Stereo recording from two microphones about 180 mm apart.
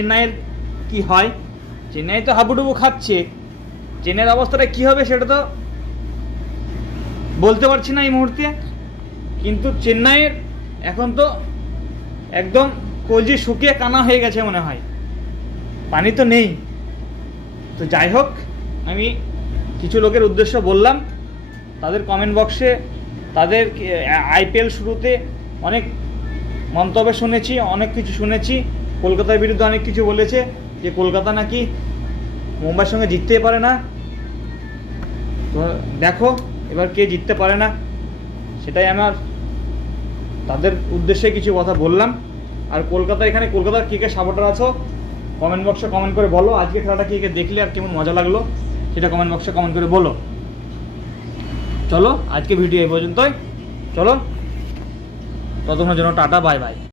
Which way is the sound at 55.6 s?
25° right (ahead or behind).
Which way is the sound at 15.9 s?
20° right (ahead or behind).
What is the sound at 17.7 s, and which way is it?
Speech, 20° right (ahead or behind).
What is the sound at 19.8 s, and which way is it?
Speech, 25° right (ahead or behind).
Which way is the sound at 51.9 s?
25° right (ahead or behind).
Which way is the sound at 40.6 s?
25° right (ahead or behind).